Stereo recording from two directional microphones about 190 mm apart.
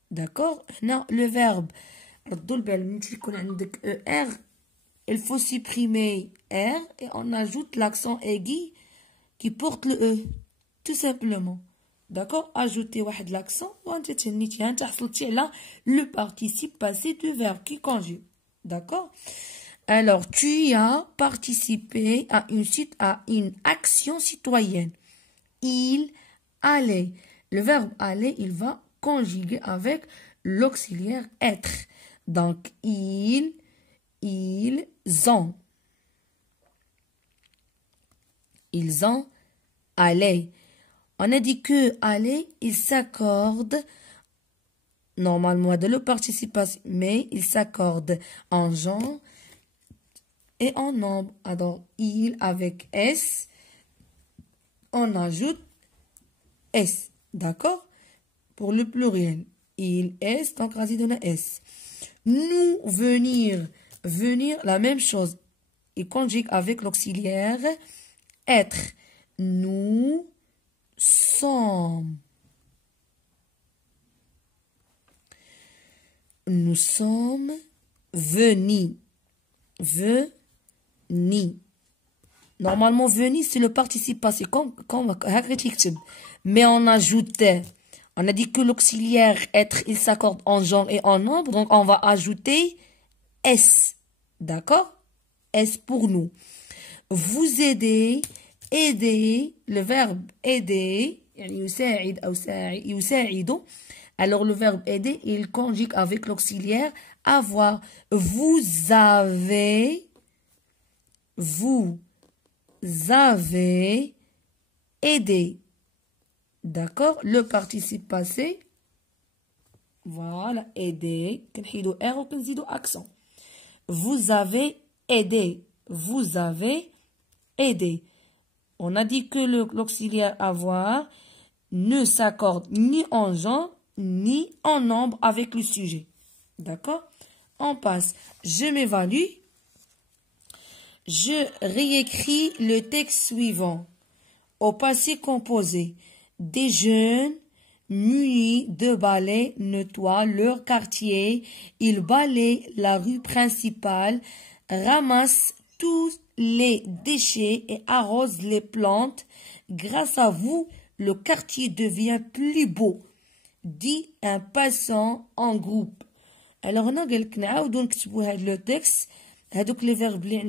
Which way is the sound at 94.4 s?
40° left (ahead or behind).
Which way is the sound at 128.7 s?
35° left (ahead or behind).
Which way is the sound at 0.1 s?
45° left (ahead or behind).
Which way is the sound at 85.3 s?
45° left (ahead or behind).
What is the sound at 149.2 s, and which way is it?
A woman's voice, 45° left (ahead or behind).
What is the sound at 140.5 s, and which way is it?
Speech, 30° left (ahead or behind).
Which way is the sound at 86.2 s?
45° left (ahead or behind).